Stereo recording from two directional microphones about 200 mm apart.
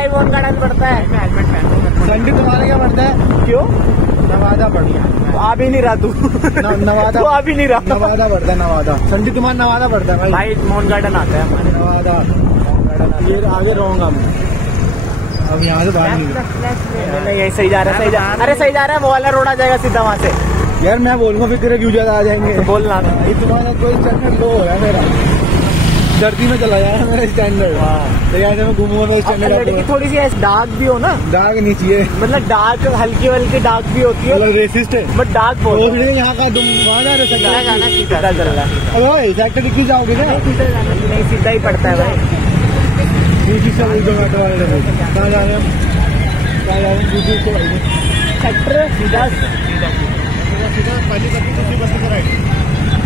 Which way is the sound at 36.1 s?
40° right (ahead or behind).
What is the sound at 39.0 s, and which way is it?
Speech, 40° right (ahead or behind).